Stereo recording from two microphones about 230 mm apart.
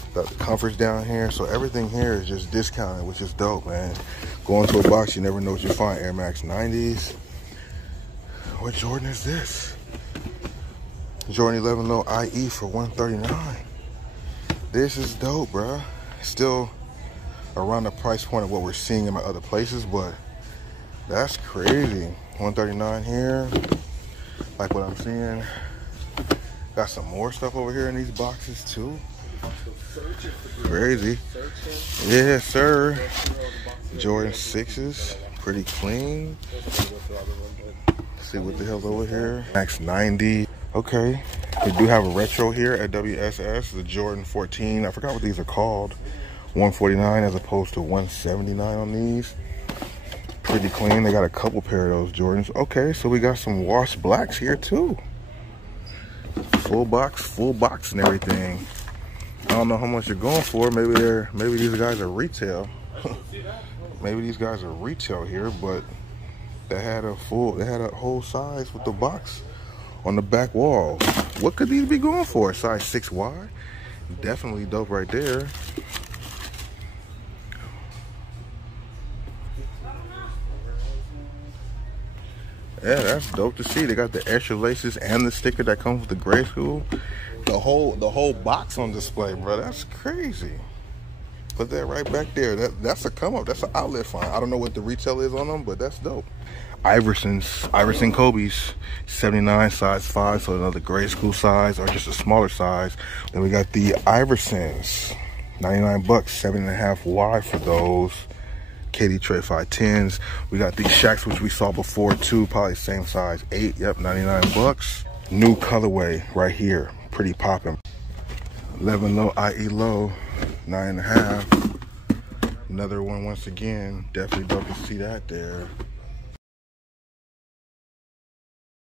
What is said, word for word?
Got the comforts down here. So everything here is just discounted, which is dope, man. Going to a box, you never know what you find. Air Max nineties. What Jordan is this? Jordan eleven Low I E for one thirty-nine. This is dope, bro. Still around the price point of what we're seeing in my other places, but that's crazy. one thirty-nine here. Like what I'm seeing. Got some more stuff over here in these boxes too. Crazy. Yeah, sir. Jordan sixes. Pretty clean. See what the hell's over here. Max ninety. Okay. We do have a retro here at W S S. The Jordan fourteen. I forgot what these are called. one forty-nine as opposed to one seventy-nine on these. Pretty clean. They got a couple pair of those Jordans. Okay, so we got some washed blacks here too. Full box, full box and everything. I don't know how much you're going for. Maybe they're maybe these guys are retail. Maybe these guys are retail here, but they had a full they had a whole size with the box on the back wall. What could these be going for? Size six Y? Definitely dope right there. Yeah, that's dope to see. They got the extra laces and the sticker that comes with the grade school. The whole the whole box on display, bro. That's crazy. Put that right back there. That that's a come up. That's an outlet find. I don't know what the retail is on them, but that's dope. Iverson's Iverson Kobe's seventy-nine size five, so another grade school size or just a smaller size. Then we got the Iversons, ninety-nine bucks, seven and a half Y for those. K D Trey five tens. We got these Shaqs, which we saw before too, probably same size, eight. Yep, ninety-nine bucks. New colorway right here, pretty popping. eleven Low I E Low, nine and a half. Another one once again. Definitely dope to see that there.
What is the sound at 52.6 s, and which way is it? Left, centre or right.
Speech, centre.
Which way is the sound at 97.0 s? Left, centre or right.
Centre.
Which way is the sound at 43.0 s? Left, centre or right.
Centre.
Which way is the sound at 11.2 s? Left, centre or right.
Centre.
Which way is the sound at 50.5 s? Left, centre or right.
Centre.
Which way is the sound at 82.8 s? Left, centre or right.
Centre.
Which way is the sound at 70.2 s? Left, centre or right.
Right.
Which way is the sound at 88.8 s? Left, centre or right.
Centre.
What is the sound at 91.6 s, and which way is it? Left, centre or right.
Speech, centre.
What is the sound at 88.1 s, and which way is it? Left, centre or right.
Speech, centre.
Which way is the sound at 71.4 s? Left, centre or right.
Centre.